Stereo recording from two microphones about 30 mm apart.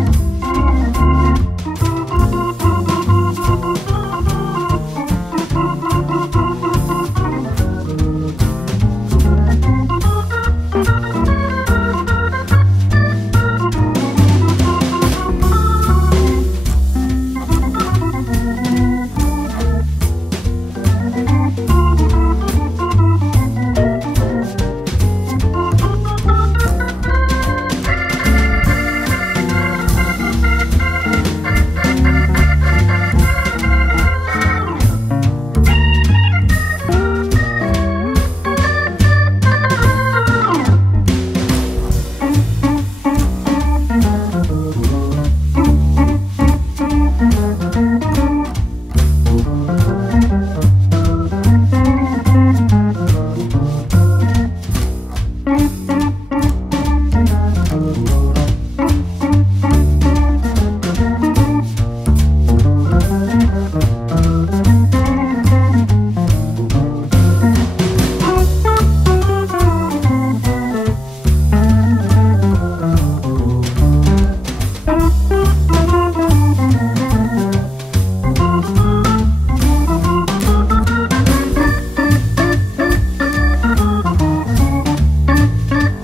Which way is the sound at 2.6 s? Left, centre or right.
Centre.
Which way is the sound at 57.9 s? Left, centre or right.
Centre.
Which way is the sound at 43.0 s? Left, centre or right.
Centre.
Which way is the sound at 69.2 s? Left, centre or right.
Centre.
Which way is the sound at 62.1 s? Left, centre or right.
Centre.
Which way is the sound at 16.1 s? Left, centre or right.
Centre.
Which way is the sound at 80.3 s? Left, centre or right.
Centre.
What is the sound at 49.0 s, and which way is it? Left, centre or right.
Music, centre.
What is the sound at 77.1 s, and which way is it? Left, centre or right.
Organ, centre.